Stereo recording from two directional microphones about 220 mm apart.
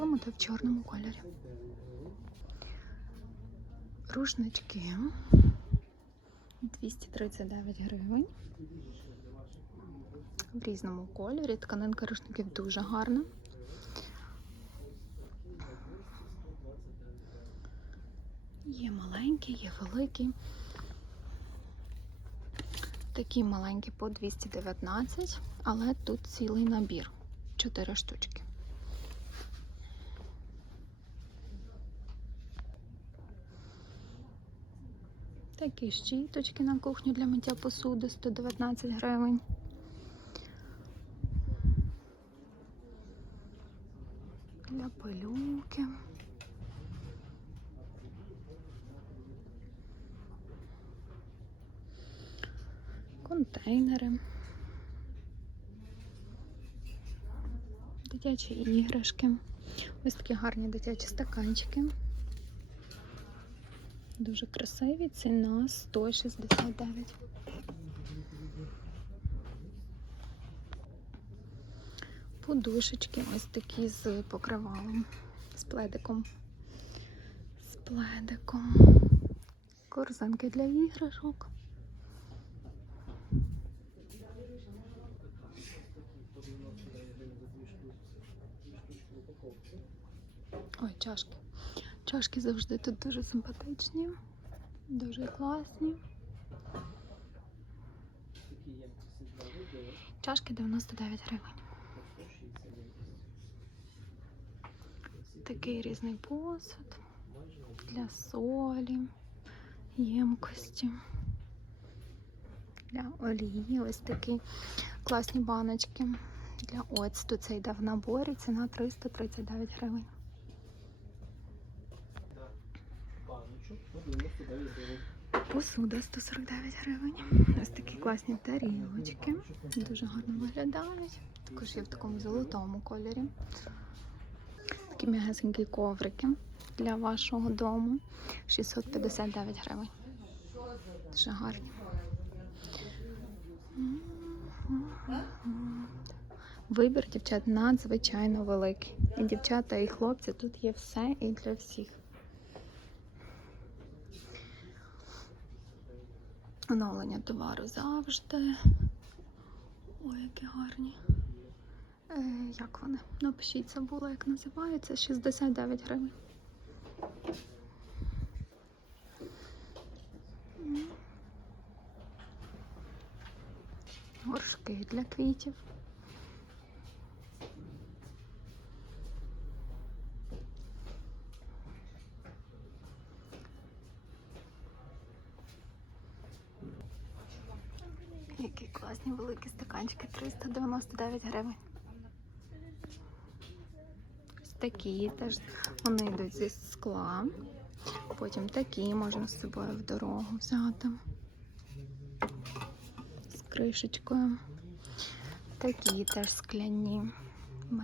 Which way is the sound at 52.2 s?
20° right (ahead or behind).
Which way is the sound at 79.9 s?
15° right (ahead or behind).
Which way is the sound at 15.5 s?
15° right (ahead or behind).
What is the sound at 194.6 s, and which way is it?
A woman's voice, centre (ahead or behind).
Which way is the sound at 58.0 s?
25° right (ahead or behind).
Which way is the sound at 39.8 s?
15° right (ahead or behind).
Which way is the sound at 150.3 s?
10° left (ahead or behind).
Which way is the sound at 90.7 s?
20° right (ahead or behind).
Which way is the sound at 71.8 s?
20° right (ahead or behind).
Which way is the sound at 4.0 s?
15° right (ahead or behind).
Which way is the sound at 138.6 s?
10° right (ahead or behind).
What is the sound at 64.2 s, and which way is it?
A woman's voice, 25° right (ahead or behind).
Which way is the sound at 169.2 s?
15° right (ahead or behind).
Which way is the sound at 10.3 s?
10° right (ahead or behind).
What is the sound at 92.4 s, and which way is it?
Speech, 20° right (ahead or behind).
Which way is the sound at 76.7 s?
35° right (ahead or behind).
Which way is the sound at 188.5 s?
10° right (ahead or behind).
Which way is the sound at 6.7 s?
20° right (ahead or behind).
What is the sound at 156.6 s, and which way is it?
A woman's voice, 10° right (ahead or behind).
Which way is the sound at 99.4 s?
5° right (ahead or behind).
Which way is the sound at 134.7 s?
15° right (ahead or behind).